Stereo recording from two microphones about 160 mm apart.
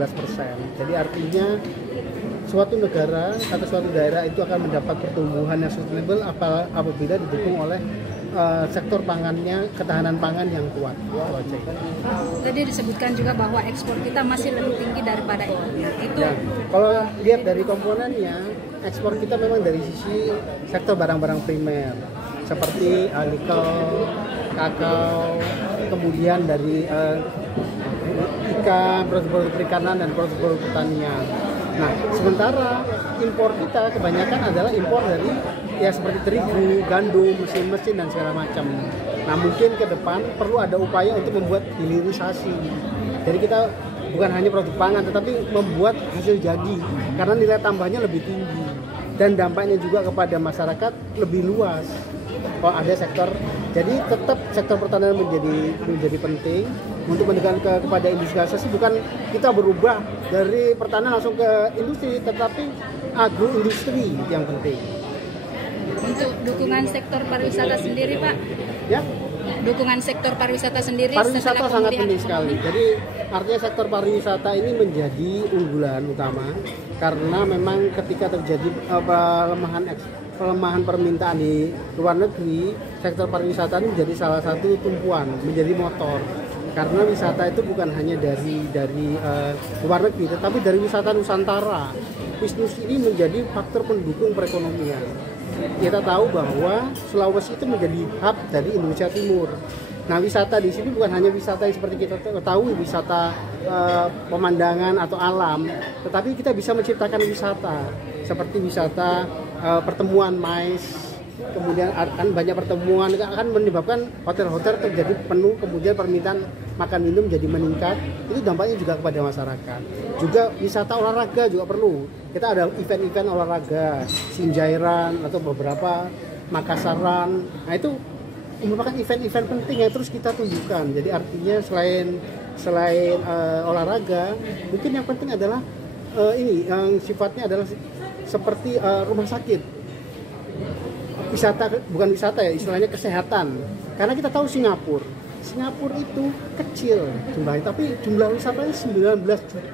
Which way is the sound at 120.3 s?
20° right (ahead or behind).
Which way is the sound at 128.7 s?
15° right (ahead or behind).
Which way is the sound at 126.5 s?
15° right (ahead or behind).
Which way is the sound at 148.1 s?
15° right (ahead or behind).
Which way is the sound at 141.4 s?
20° right (ahead or behind).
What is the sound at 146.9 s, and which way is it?
A woman's voice, 20° right (ahead or behind).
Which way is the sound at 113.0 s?
10° right (ahead or behind).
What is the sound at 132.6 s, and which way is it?
Speech, 20° right (ahead or behind).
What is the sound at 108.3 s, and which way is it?
Speech, 10° right (ahead or behind).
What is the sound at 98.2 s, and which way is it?
Speech, 20° right (ahead or behind).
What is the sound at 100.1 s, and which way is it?
Speech, 15° right (ahead or behind).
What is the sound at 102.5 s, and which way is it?
Speech, 15° right (ahead or behind).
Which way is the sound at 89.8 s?
15° right (ahead or behind).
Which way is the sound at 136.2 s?
20° right (ahead or behind).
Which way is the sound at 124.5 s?
10° right (ahead or behind).